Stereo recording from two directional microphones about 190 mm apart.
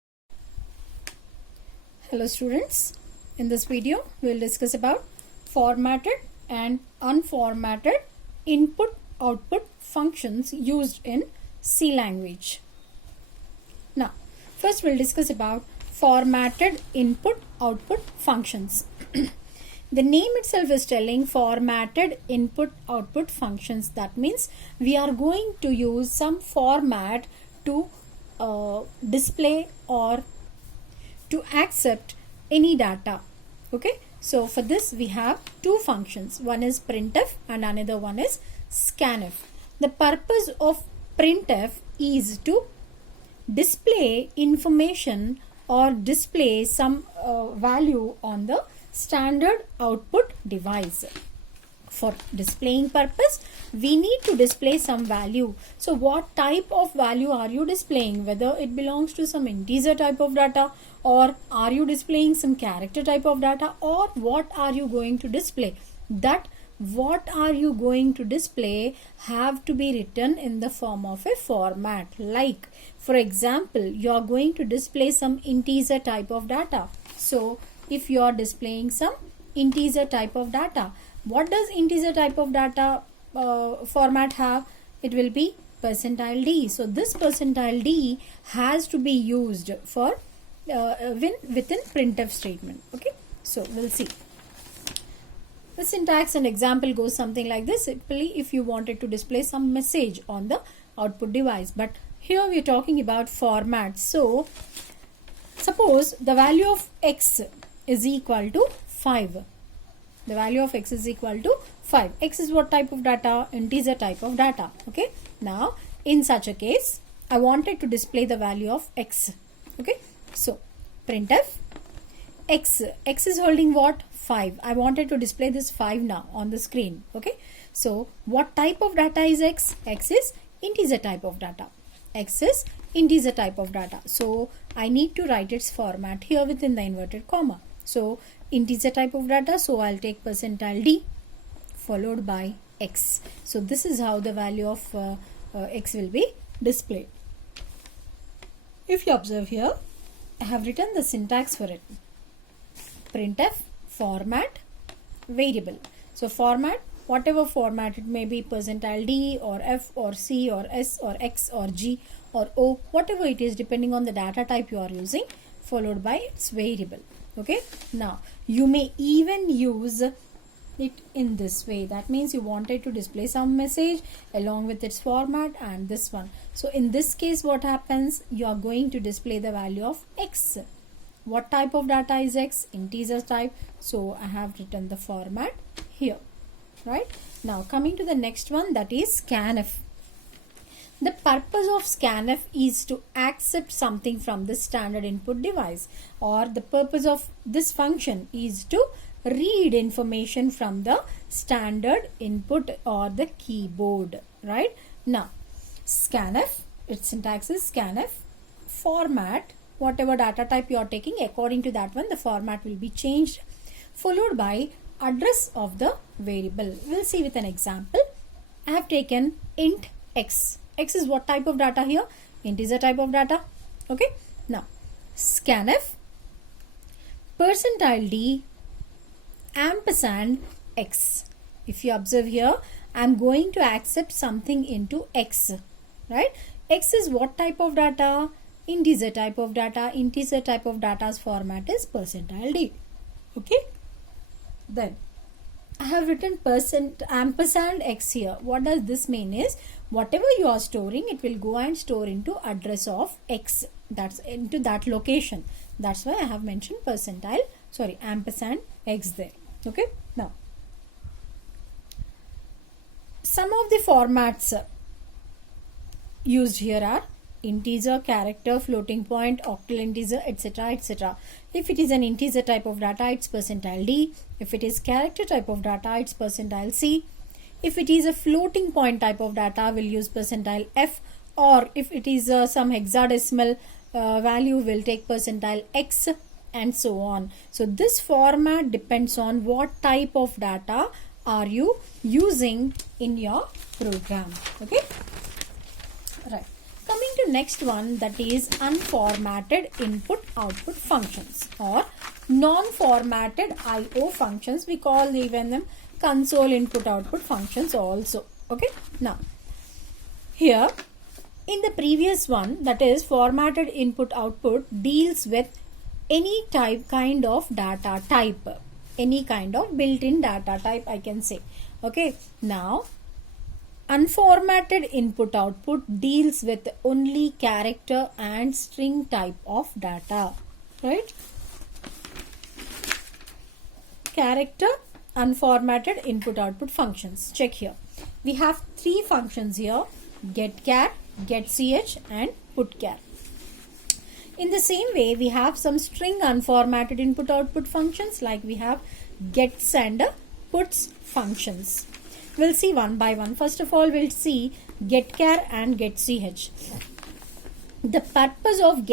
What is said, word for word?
Hello students, in this video we will discuss about formatted and unformatted input-output functions used in C language. Now, first we will discuss about formatted input-output functions. The name itself is telling formatted input-output functions. That means we are going to use some format to uh, display or to accept any data. Okay, so for this we have two functions. One is printf and another one is scanf. The purpose of printf is to display information or display some uh, value on the standard output device. For displaying purpose, we need to display some value. So what type of value are you displaying? Whether it belongs to some integer type of data, or are you displaying some character type of data, or what are you going to display? That what are you going to display have to be written in the form of a format. Like, for example, you are going to display some integer type of data. So if you are displaying some integer type of data, what does integer type of data uh, format have? It will be percentile D. So this percentile D has to be used for uh, win, within printf statement. Okay, so we'll see. The syntax and example goes something like this. Simply, if you wanted to display some message on the output device, but here we are talking about format. So suppose the value of x is equal to five. The value of x is equal to five. X is what type of data? Integer type of data. Okay. Now, in such a case, I wanted to display the value of x. Okay. So, printf x. X is holding what? five. I wanted to display this five now on the screen. Okay. So, what type of data is x? X is integer type of data. X is integer type of data. So, I need to write its format here within the inverted comma. So, integer type of data, so I'll take percentile D followed by x. So this is how the value of uh, uh, x will be displayed. If you observe here, I have written the syntax for it. Printf format variable. So format, whatever format it may be, percentile D or F or C or S or X or G or O, whatever it is depending on the data type you are using, followed by its variable. Okay, now you may even use it in this way. That means you wanted to display some message along with its format and this one. So in this case, what happens? You are going to display the value of x. What type of data is x? Integer type. So I have written the format here. Right, now coming to the next one, that is scanf. The purpose of scanf is to accept something from the standard input device, or the purpose of this function is to read information from the standard input or the keyboard, right? Now, scanf, its syntax is scanf, format, whatever data type you are taking, according to that one, the format will be changed, followed by address of the variable. We'll see with an example. I have taken int x. X is what type of data here? Integer type of data. Okay. Now, scanf percentile d ampersand x. If you observe here, I am going to accept something into x, right? X is what type of data? Integer type of data. Integer type of data's format is percentile d. Okay. Then I have written percent ampersand x here. What does this mean is, whatever you are storing, it will go and store into address of x. That's into that location. That's why I have mentioned percentile, sorry, ampersand x there. Okay. Now, some of the formats used here are integer, character, floating point, octal integer, etc, et cetera. If it is an integer type of data, it's percentile d. If it is character type of data, it's percentile c. If it is a floating point type of data, we'll use percentile f. Or if it is uh, some hexadecimal uh, value, we'll take percentile x, and so on. So this format depends on what type of data are you using in your program. Okay. Right. Coming to next one, that is unformatted input output functions, or non-formatted I O functions. We call even them console input output functions also. Okay. Now, here in the previous one, that is formatted input output, deals with any type kind of data type, any kind of built-in data type, I can say. Okay. Now, unformatted input output deals with only character and string type of data, right? Character unformatted input output functions. Check here. We have three functions here: getChar, getCh, and putChar. In the same way, we have some string unformatted input output functions, like we have gets and puts functions. We'll see one by one. First of all, we'll see getChar and getCh. The purpose of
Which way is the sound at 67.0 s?
40° right (ahead or behind).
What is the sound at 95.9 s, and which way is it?
A woman's voice, 45° right (ahead or behind).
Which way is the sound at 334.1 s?
45° right (ahead or behind).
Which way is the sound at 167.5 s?
50° right (ahead or behind).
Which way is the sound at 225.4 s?
50° right (ahead or behind).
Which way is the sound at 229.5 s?
45° right (ahead or behind).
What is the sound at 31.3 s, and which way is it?
A woman's voice, 45° right (ahead or behind).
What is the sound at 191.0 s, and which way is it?
A woman's voice, 40° right (ahead or behind).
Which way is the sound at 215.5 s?
50° right (ahead or behind).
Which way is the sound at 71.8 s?
40° right (ahead or behind).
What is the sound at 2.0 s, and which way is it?
Speech, 45° right (ahead or behind).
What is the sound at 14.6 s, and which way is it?
Speech, 45° right (ahead or behind).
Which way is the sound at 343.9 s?
50° right (ahead or behind).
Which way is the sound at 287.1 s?
45° right (ahead or behind).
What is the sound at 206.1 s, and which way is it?
Speech, 50° right (ahead or behind).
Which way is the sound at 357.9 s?
45° right (ahead or behind).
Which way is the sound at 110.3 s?
45° right (ahead or behind).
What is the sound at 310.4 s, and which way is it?
A woman's voice, 50° right (ahead or behind).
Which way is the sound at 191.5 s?
40° right (ahead or behind).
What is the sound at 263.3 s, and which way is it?
Speech, 45° right (ahead or behind).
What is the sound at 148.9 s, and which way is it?
Speech, 50° right (ahead or behind).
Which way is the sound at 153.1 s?
50° right (ahead or behind).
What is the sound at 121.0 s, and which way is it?
A woman's voice, 45° right (ahead or behind).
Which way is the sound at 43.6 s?
45° right (ahead or behind).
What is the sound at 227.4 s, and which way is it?
A woman's voice, 50° right (ahead or behind).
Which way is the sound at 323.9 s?
45° right (ahead or behind).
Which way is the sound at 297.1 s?
45° right (ahead or behind).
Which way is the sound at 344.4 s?
45° right (ahead or behind).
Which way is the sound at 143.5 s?
45° right (ahead or behind).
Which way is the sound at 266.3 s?
45° right (ahead or behind).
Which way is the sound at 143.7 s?
45° right (ahead or behind).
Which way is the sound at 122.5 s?
45° right (ahead or behind).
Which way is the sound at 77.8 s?
45° right (ahead or behind).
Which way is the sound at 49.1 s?
45° right (ahead or behind).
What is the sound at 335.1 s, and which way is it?
A woman's voice, 45° right (ahead or behind).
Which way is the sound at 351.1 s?
40° right (ahead or behind).